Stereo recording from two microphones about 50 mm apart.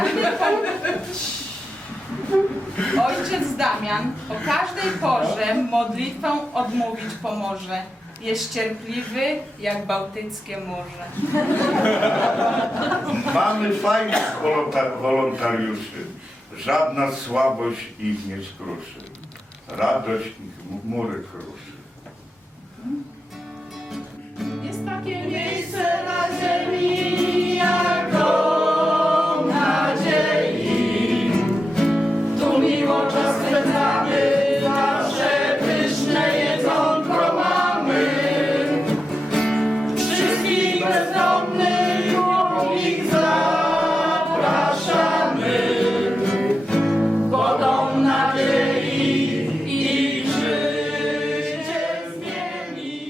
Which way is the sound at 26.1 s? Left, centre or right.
Centre.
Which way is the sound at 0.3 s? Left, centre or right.
Centre.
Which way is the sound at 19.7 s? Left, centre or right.
Centre.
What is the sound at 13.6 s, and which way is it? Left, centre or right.
Speech, centre.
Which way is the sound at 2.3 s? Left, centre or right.
Centre.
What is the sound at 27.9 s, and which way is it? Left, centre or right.
Choir, centre.